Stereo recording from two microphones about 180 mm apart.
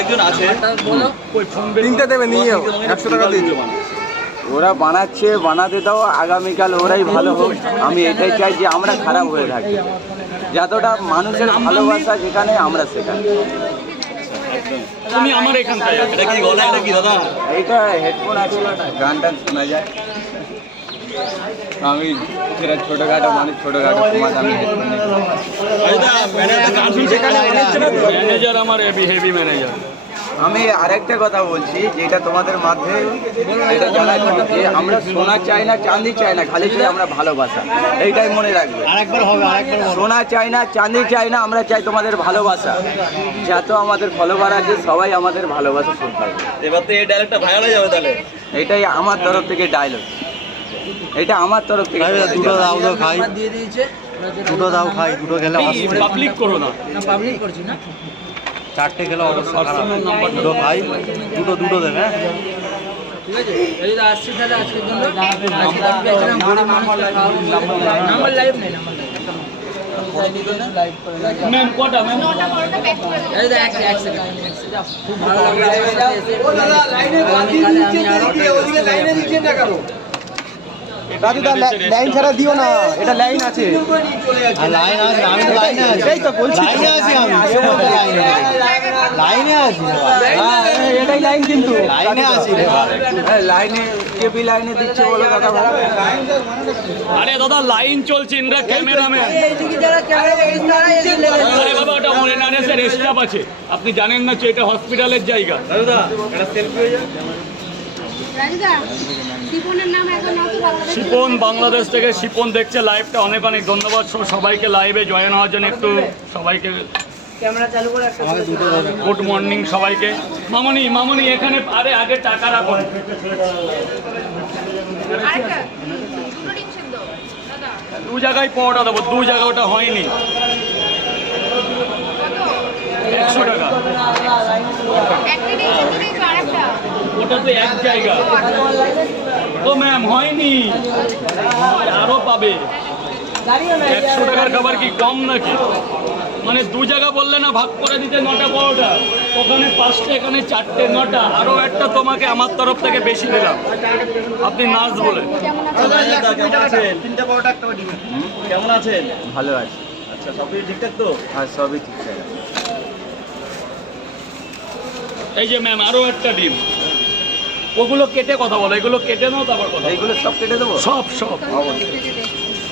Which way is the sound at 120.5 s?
30° right (ahead or behind).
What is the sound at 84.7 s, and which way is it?
A man's voice, 40° left (ahead or behind).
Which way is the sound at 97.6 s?
15° right (ahead or behind).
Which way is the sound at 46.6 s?
65° left (ahead or behind).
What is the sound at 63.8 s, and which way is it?
Speech, 65° right (ahead or behind).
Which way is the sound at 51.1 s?
30° left (ahead or behind).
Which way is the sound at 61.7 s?
35° left (ahead or behind).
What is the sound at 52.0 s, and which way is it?
A man's voice, 35° left (ahead or behind).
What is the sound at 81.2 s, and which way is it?
A man's voice, 20° right (ahead or behind).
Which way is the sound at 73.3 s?
70° right (ahead or behind).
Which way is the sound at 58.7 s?
40° left (ahead or behind).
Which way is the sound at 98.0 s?
35° right (ahead or behind).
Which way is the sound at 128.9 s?
15° right (ahead or behind).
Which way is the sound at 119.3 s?
Centre (ahead or behind).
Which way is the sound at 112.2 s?
10° right (ahead or behind).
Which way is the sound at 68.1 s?
70° right (ahead or behind).